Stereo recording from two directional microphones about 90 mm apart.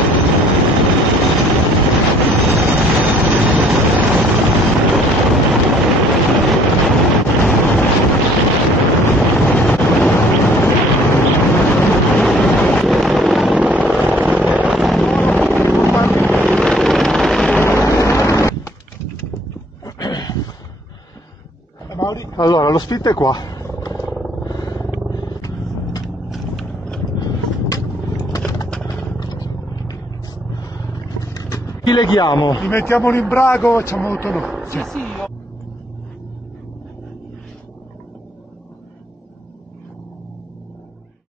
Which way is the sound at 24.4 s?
45° left (ahead or behind).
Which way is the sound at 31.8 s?
55° left (ahead or behind).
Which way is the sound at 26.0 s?
Centre (ahead or behind).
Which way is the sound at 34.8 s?
5° left (ahead or behind).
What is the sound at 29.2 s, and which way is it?
Vehicle, 50° left (ahead or behind).